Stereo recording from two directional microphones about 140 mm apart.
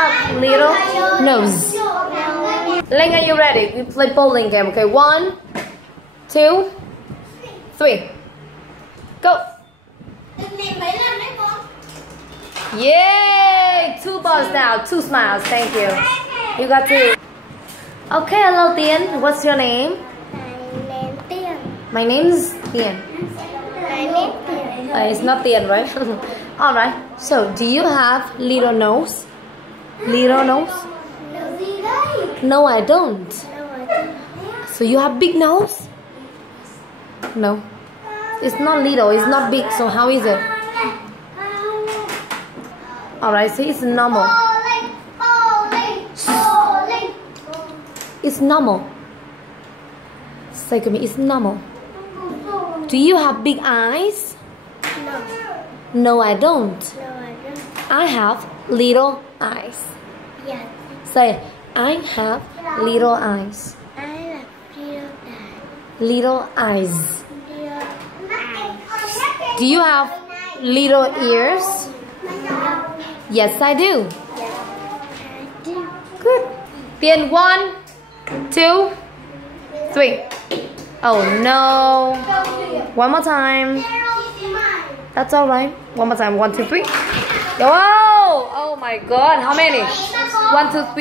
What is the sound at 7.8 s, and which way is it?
A woman's voice, 30° left (ahead or behind).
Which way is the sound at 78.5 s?
10° right (ahead or behind).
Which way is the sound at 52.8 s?
40° left (ahead or behind).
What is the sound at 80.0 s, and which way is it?
Speech, 5° right (ahead or behind).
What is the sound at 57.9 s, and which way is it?
A woman's voice, 40° left (ahead or behind).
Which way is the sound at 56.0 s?
40° left (ahead or behind).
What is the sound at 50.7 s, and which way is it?
A child's voice, 30° left (ahead or behind).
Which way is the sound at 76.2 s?
20° left (ahead or behind).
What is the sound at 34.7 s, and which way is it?
A woman's voice, 30° left (ahead or behind).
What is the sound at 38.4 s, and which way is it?
A woman's voice, 25° left (ahead or behind).